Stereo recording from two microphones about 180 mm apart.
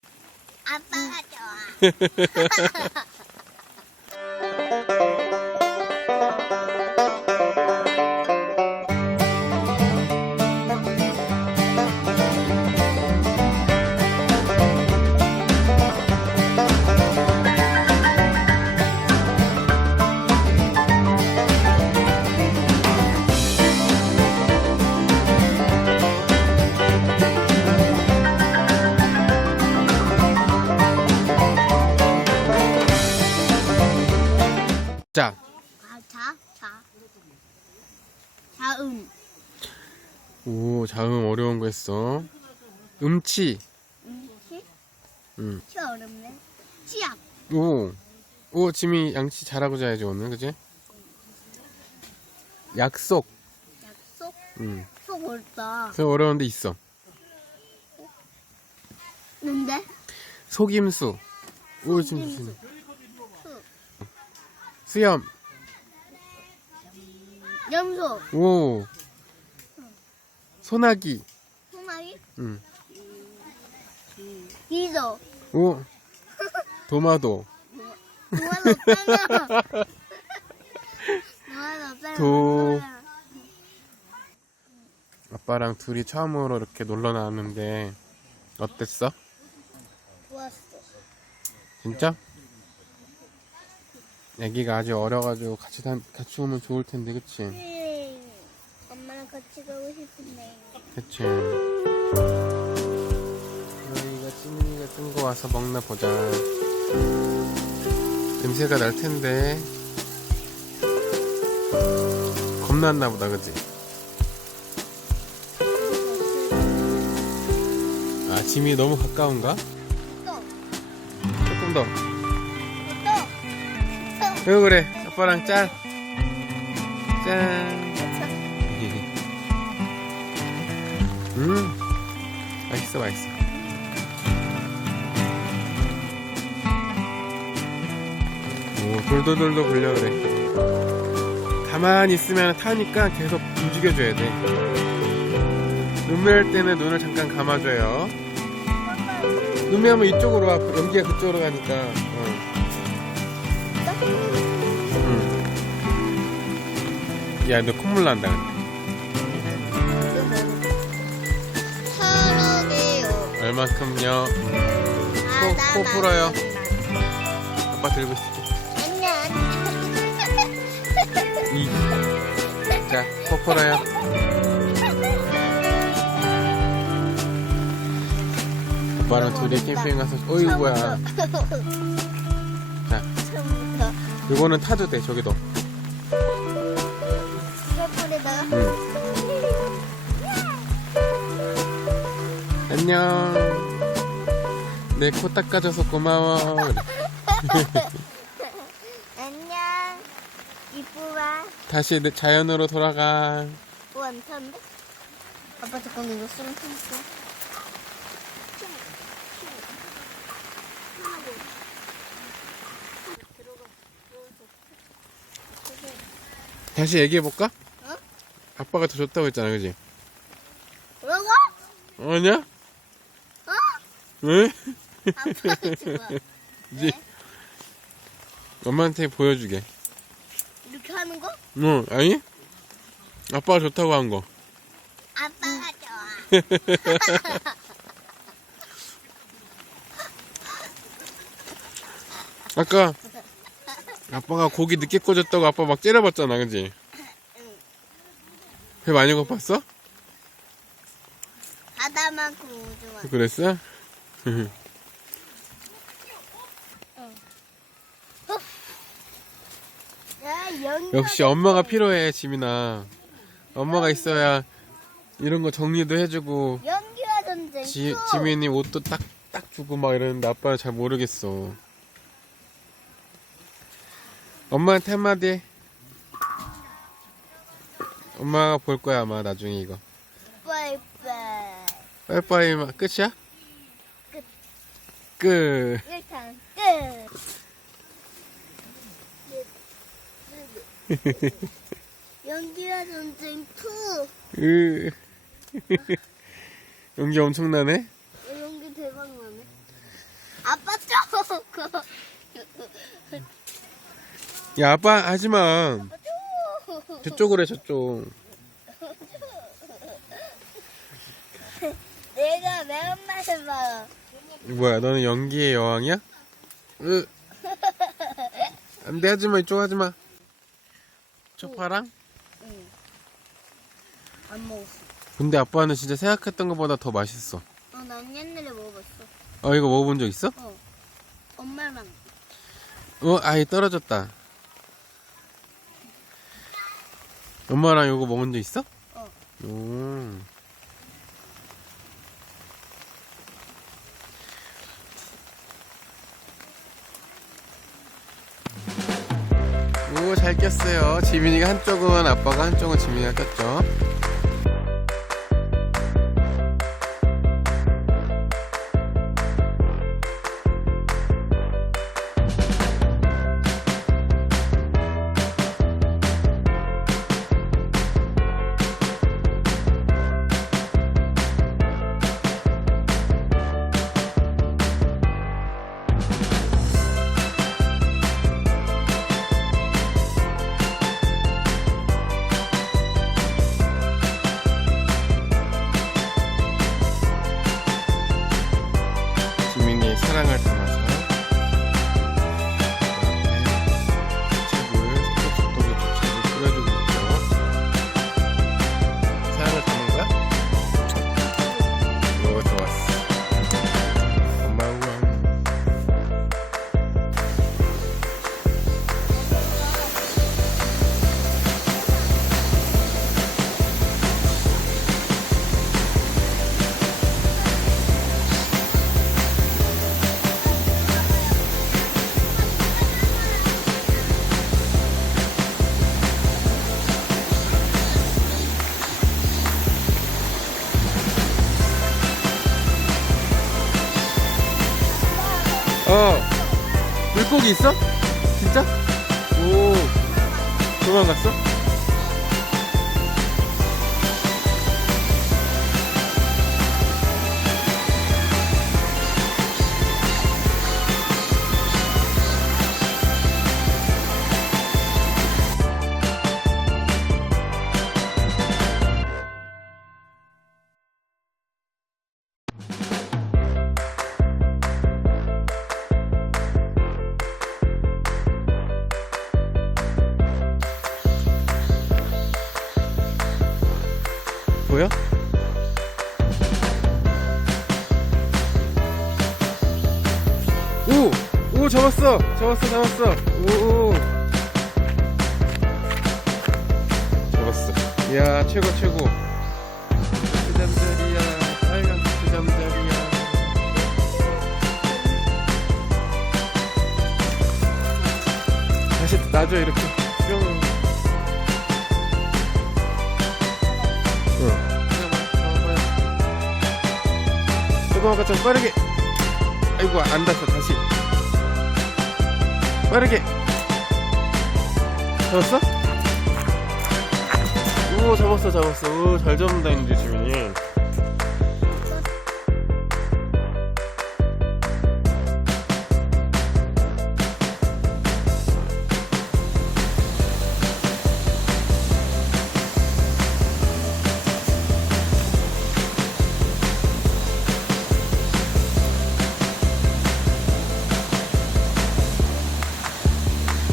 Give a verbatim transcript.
아빠가 좋아. 자, 자, 자, 자음. 오, 자음 어려운 거 했어. 음치. 음치? 응. 치 어렵네. 치약. 오, 오, 지미 양치 잘하고 자야지 오늘, 그지? 약속. 약속? 응. 속 어렵다. 속 어려운데 있어. 뭔데? 속임수. 오, 지금 무슨? 수염. 염소. 오. 소나기. 소나기? 응. 기도. 오. 도마도. 도마도 없잖아. 도마도 없잖아. 도. 아빠랑 둘이 처음으로 이렇게 놀러 나왔는데 어땠어? 좋았어. 진짜? 애기가 아직 어려가지고 같이 다, 같이 오면 좋을 텐데, 그치? 응. 엄마랑 같이 가고 싶은데. 그치? 저희가 찌민이가 뜬 거 와서 먹나 보자. 냄새가 날 텐데. 겁났나 보다, 그치? 아, 짐이 너무 가까운가? 또. 조금 더. 왜 그래? 아빠랑 짠! 짠! 음! 맛있어, 맛있어. 오, 돌돌돌도 굴려 그래. 가만히 있으면 타니까 계속 움직여줘야 돼. 눈매할 때는 눈을 잠깐 감아줘요. 눈매하면 이쪽으로 와. 연기가 그쪽으로 가니까. 어. 응. 야, 너 콧물 난다, 근데. 서러게요. 얼만큼요? 코, 코 풀어요. 아빠 들고 있을게. 이. 자, 코 풀어요. 아빠랑 둘이 캠핑 가서, 어이, 뭐야. 자. 이거는 타도 돼, 저기도. 응. 안녕. 내 코 닦아줘서 고마워. 안녕. 이쁘다. 다시 내 자연으로 돌아가. 뭐 안 타는데? 아빠 잠깐 이거 쓰면 타있어. 다시 얘기해볼까? 어? 아빠가 더 좋다고 했잖아, 그지? 뭐라고? 아니야? 어? 왜? 아빠가 좋아. 왜? 엄마한테 보여주게. 이렇게 하는 거? 응, 아니? 아빠가 좋다고 한 거. 아빠가 좋아. 아까 아빠가 고기 늦게 꽂았다고 아빠 막 째려봤잖아, 그지? 응. 배 많이 고팠어? 바다만큼 우주만. 그랬어? 응. 역시 엄마가 필요해, 지민아. 엄마가 있어야 이런 거 정리도 해주고. 연기와 전쟁. 지, 지민이 옷도 딱, 딱 주고 막 이러는데 아빠는 잘 모르겠어. 엄마한테 한마디 해. 엄마가 볼 거야 아마 나중에 이거. 빠이빠이. 빠이빠이 끝이야? 끝. 끝. 일단 끝. 연기와 전쟁 투. 으. 연기 엄청나네? 연기 대박나네. 아빠 쪽. 야 아빠 하지마. 아빠 쪽. 저쪽으로 해 저쪽. 내가 매운맛을 봐. 뭐야 너는 연기의 여왕이야? 으. 안돼 하지마 이쪽 하지마. 초파랑? 응. 안 먹었어. 근데 아빠는 진짜 생각했던 것보다 더 맛있어. 어, 난 옛날에 먹어봤어. 어, 이거 먹어본 적 있어? 어. 엄마랑. 어, 아예 떨어졌다. 엄마랑 이거 먹은 적 있어? 어. 오. 오, 잘 꼈어요. 지민이가 한쪽은 아빠가 한쪽은 지민이가 꼈죠. 사랑을 담아서 주책을 속도속도의 주책을 뿌려주고 있죠. 사랑을 담은 거야? 오 좋았어. 고마워. 어 물고기 있어? 진짜? 오 도망갔어? 보여? 오! 오 잡았어! 잡았어 잡았어! 오! 잡았어. 이야 최고 최고. 잠자리야 빨간 잠자리야. 다시 놔줘 이렇게 뿅. 조금만 좀 빠르게. 아이고 안 닿았어. 다시 빠르게. 잡았어? 오 잡았어 잡았어. 오 잘 잡는다 이제 지민이.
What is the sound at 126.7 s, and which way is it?
Music, centre (ahead or behind).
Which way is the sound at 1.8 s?
Centre (ahead or behind).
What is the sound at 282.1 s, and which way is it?
Speech, centre (ahead or behind).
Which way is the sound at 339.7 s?
5° left (ahead or behind).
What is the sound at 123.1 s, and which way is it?
Music, centre (ahead or behind).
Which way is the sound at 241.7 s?
Centre (ahead or behind).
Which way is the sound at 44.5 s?
5° left (ahead or behind).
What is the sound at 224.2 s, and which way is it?
Speech, 5° right (ahead or behind).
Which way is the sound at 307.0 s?
10° right (ahead or behind).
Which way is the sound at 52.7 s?
20° left (ahead or behind).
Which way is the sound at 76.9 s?
25° left (ahead or behind).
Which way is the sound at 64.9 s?
10° left (ahead or behind).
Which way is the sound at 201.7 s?
30° left (ahead or behind).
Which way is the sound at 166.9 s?
Centre (ahead or behind).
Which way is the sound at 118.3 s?
40° left (ahead or behind).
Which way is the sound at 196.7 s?
10° left (ahead or behind).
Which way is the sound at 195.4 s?
25° left (ahead or behind).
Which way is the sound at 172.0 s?
Centre (ahead or behind).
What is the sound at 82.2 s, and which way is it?
Speech, 10° left (ahead or behind).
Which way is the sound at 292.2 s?
20° right (ahead or behind).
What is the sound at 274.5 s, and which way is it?
Speech, centre (ahead or behind).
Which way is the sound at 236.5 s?
Centre (ahead or behind).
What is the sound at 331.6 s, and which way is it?
Speech, 5° right (ahead or behind).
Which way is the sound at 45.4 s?
5° left (ahead or behind).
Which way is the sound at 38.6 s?
5° left (ahead or behind).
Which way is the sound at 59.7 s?
5° left (ahead or behind).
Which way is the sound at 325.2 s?
Centre (ahead or behind).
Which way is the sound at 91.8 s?
5° right (ahead or behind).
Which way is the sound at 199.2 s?
5° left (ahead or behind).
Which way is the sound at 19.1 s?
Centre (ahead or behind).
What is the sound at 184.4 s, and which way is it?
Speech, 20° left (ahead or behind).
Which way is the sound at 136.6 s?
Centre (ahead or behind).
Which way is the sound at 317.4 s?
10° right (ahead or behind).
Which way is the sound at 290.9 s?
15° right (ahead or behind).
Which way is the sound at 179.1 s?
30° left (ahead or behind).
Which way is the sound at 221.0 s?
10° right (ahead or behind).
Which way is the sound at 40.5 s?
5° right (ahead or behind).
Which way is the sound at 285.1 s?
5° left (ahead or behind).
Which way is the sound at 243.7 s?
5° left (ahead or behind).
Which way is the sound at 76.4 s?
5° left (ahead or behind).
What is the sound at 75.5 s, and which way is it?
Speech, 20° left (ahead or behind).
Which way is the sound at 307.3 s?
Centre (ahead or behind).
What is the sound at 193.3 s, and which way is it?
Music, centre (ahead or behind).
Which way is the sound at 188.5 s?
Centre (ahead or behind).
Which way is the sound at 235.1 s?
Centre (ahead or behind).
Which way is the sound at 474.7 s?
5° left (ahead or behind).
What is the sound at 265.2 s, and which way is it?
A child's voice, 20° right (ahead or behind).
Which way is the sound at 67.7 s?
Centre (ahead or behind).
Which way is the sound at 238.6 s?
Centre (ahead or behind).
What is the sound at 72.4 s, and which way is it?
Speech, 15° left (ahead or behind).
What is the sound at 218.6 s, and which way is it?
Speech, 5° right (ahead or behind).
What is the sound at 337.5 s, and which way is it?
Speech, 5° left (ahead or behind).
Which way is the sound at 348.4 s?
Centre (ahead or behind).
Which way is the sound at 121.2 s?
Centre (ahead or behind).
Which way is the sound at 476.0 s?
Centre (ahead or behind).